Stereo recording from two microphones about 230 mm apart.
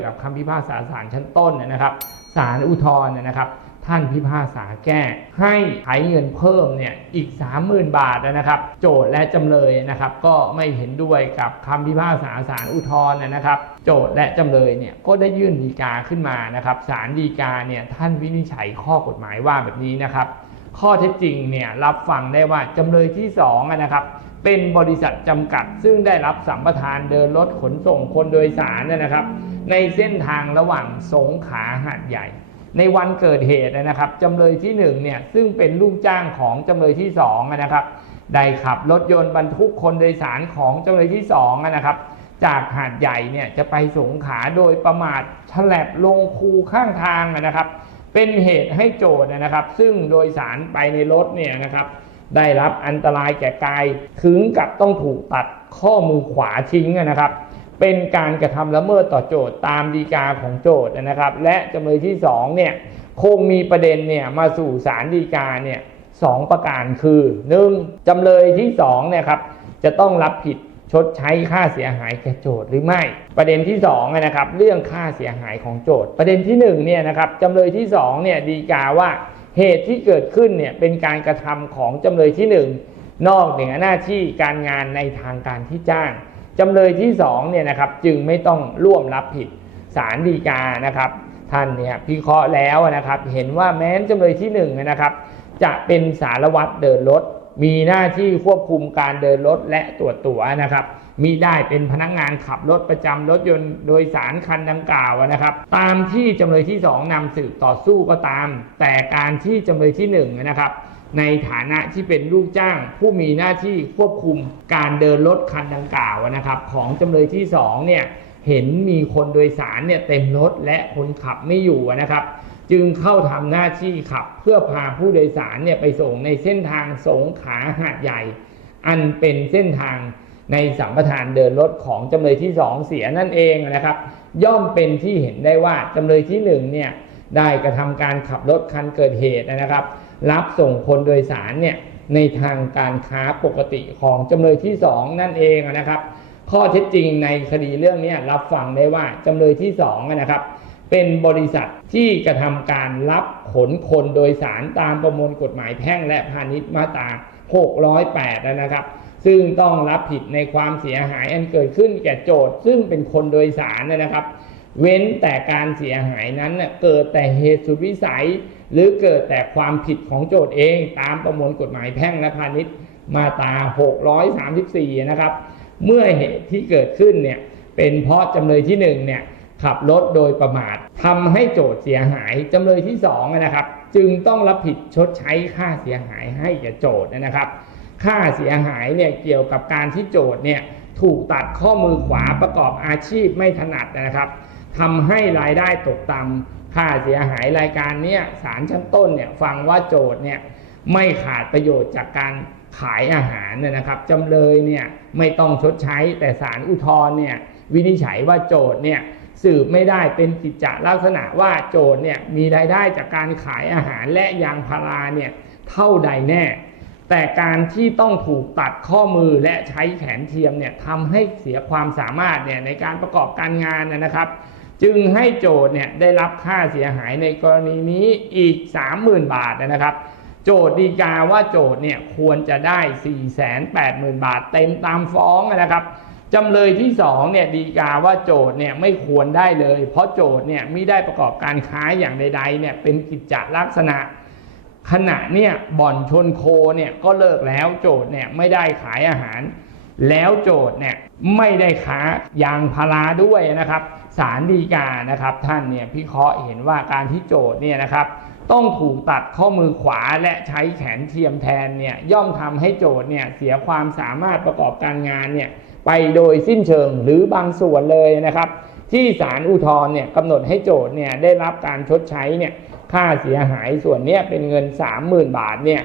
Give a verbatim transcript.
กับคำพิพากษาศาลชั้นต้นนะครับศาลอุทธรณ์นะครับท่านพิพากษาแก้ให้ใช้เงินเพิ่มเนี่ยอีก สามหมื่น บาทนะครับโจทย์และจำเลยนะครับก็ไม่เห็นด้วยกับคำพิพากษาศาลอุทธรณ์นะครับโจทย์และจำเลยเนี่ยก็ได้ยื่นฎีกาขึ้นมานะครับศาลฎีกาเนี่ยท่านวินิจฉัยข้อกฎหมายว่าแบบนี้นะครับข้อเท็จจริงเนี่ยรับฟังได้ว่าจำเลยที่สองนะครับเป็นบริษัทจำกัดซึ่งได้รับสัมปทานเดินรถขนส่งคนโดยสารนะครับในเส้นทางระหว่างสงขลาหาดใหญ่ในวันเกิดเหตุนะครับจำเลยที่หนึ่งเนี่ยซึ่งเป็นลูกจ้างของจำเลยที่สองนะครับได้ขับรถยนต์บรรทุกคนโดยสารของจำเลยที่สองนะครับจากหาดใหญ่เนี่ยจะไปสงขลาโดยประมาทฉลับลงคูข้างทางนะครับเป็นเหตุให้โจทย์นะครับซึ่งโดยสารไปในรถเนี่ยนะครับได้รับอันตรายแก่กายถึงกับต้องถูกตัดข้อมือขวาทิ้งนะครับเป็นการกระทำละเมิดต่อโจทย์ตามฎีกาของโจทย์นะครับและจำเลยที่สองเนี่ยคงมีประเด็นเนี่ยมาสู่ศาลฎีกาเนี่ยสองประการคือหนึ่งจำเลยที่สองเนี่ยครับจะต้องรับผิดชดใช้ค่าเสียหายแก่โจทย์หรือไม่ประเด็นที่สองนะครับเรื่องค่าเสียหายของโจทย์ประเด็นที่หนึ่งเนี่ยนะครับจำเลยที่สองเนี่ยฎีกาว่าเหตุที่เกิดขึ้นเนี่ยเป็นการกระทำของจำเลยที่หนึ่งนอกเหนือหน้าที่การงานในทางการที่จ้างจำเลยที่สองเนี่ยนะครับจึงไม่ต้องร่วมรับผิดศาลฎีกานะครับท่านเนี่ยพิเคราะห์แล้วนะครับเห็นว่าแม้จำเลยที่หนึ่งนะครับจะเป็นสารวัตรเดินรถมีหน้าที่ควบคุมการเดินรถและตรวจตั๋วนะครับมิได้เป็นพนักงานขับรถประจำรถยนต์โดยสารคันดังกล่าวนะครับตามที่จำเลยที่สองนำสืบต่อสู้ก็ตามแต่การที่จำเลยที่หนึ่งนะครับในฐานะที่เป็นลูกจ้างผู้มีหน้าที่ควบคุมการเดินรถคันดังกล่าวนะครับของจำเลยที่สองเนี่ยเห็นมีคนโดยสารเนี่ยเต็มรถและคนขับไม่อยู่นะครับจึงเข้าทำหน้าที่ขับเพื่อพาผู้โดยสารเนี่ยไปส่งในเส้นทางสงขลาหาดใหญ่อันเป็นเส้นทางในสัมปทานเดินรถของจำเลยที่สองเสียนั่นเองนะครับย่อมเป็นที่เห็นได้ว่าจำเลยที่หนึ่งเนี่ยได้กระทำการขับรถคันเกิดเหตุนะครับรับส่งคนโดยสารเนี่ยในทางการค้าปกติของจำเลยที่สองนั่นเองนะครับข้อเท็จจริงในคดีเรื่องนี้รับฟังได้ว่าจำเลยที่สองนะครับเป็นบริษัทที่กระทำการรับขนคนโดยสารตามประมวลกฎหมายแพ่งและพาณิชย์มาตราหกร้อยแปดนะครับซึ่งต้องรับผิดในความเสียหายอันเกิดขึ้นแก่โจทย์ซึ่งเป็นคนโดยสารนะครับเว้นแต่การเสียหายนั้นเกิดแต่เหตุสุดวิสัยหรือเกิดแต่ความผิดของโจทย์เองตามประมวลกฎหมายแพ่งและพาณิชย์มาตราหกร้อยสามสิบสี่นะครับเมื่อเหตุที่เกิดขึ้นเนี่ยเป็นเพราะจำเลยที่หนึ่งเนี่ยขับรถโดยประมาททำให้โจทย์เสียหายจำเลยที่สองนะครับจึงต้องรับผิดชดใช้ค่าเสียหายให้แก่โจทย์นะครับค่าเสียหายเนี่ยเกี่ยวกับการที่โจทย์เนี่ยถูกตัดข้อมือขวาประกอบอาชีพไม่ถนัดนะครับทำให้รายได้ตกต่ำค่าเสียหายรายการนี้ศาลชั้นต้นเนี่ยฟังว่าโจทย์เนี่ยไม่ขาดประโยชน์จากการขายอาหารนะครับจำเลยเนี่ยไม่ต้องชดใช้แต่ศาลอุทธรณ์เนี่ยวินิจฉัยว่าโจทย์เนี่ยสืบไม่ได้เป็นกิจจลักษณะว่าโจทย์เนี่ยมีรายได้จากการขายอาหารและยางพาราเนี่ยเท่าใดแน่แต่การที่ต้องถูกตัดข้อมือและใช้แขนเทียมเนี่ยทำให้เสียความสามารถเนี่ยในการประกอบการงานนะครับจึงให้โจทย์เนี่ยได้รับค่าเสียหายในกรณีนี้อีก สามหมื่น บาทนะครับโจทย์ฎีกาว่าโจทย์เนี่ยควรจะได้ สี่แสนแปดหมื่น บาทเต็มตามฟ้องนะครับจำเลยที่สองเนี่ยฎีกาว่าโจทย์เนี่ยไม่ควรได้เลยเพราะโจทย์เนี่ยไม่ได้ประกอบการค้าอย่างใดๆเนี่ยเป็นกิจจลักษณะขณะเนี่ยบ่อนชนโคเนี่ยก็เลิกแล้วโจทย์เนี่ยไม่ได้ขายอาหารแล้วโจทย์เนี่ยไม่ได้ค้ายางพาราด้วยนะครับศาลฎีกานะครับท่านเนี่ยพิเคราะห์เห็นว่าการที่โจทย์เนี่ยนะครับต้องถูกตัดข้อมือขวาและใช้แขนเทียมแทนเนี่ยย่อมทำให้โจทย์เนี่ยเสียความสามารถประกอบการงานเนี่ยไปโดยสิ้นเชิงหรือบางส่วนเลยนะครับที่ศาลอุทธรณ์เนี่ยกำหนดให้โจทย์เนี่ยได้รับการชดใช้เนี่ยค่าเสียหายส่วนนี้เป็นเงิน สามหมื่น บาทเนี่ย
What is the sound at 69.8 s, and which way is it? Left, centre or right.
Speech, centre.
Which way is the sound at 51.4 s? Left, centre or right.
Left.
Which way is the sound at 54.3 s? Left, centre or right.
Right.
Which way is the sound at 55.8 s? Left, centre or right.
Left.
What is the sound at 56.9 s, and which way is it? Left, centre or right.
A man's voice, centre.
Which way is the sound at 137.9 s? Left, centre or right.
Left.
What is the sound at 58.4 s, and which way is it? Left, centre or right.
A man's voice, centre.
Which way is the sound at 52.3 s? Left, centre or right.
Left.